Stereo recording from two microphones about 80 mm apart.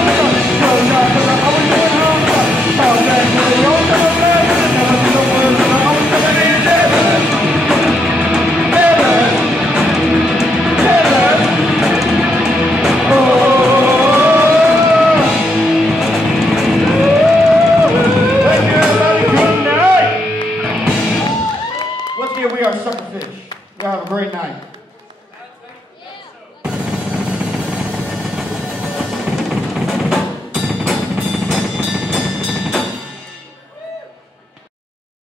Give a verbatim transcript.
We are Suckerfish. Y'all have a great night.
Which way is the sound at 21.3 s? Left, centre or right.
Left.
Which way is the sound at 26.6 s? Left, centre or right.
Centre.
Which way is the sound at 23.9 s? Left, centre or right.
Centre.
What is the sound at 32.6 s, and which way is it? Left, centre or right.
Percussion, centre.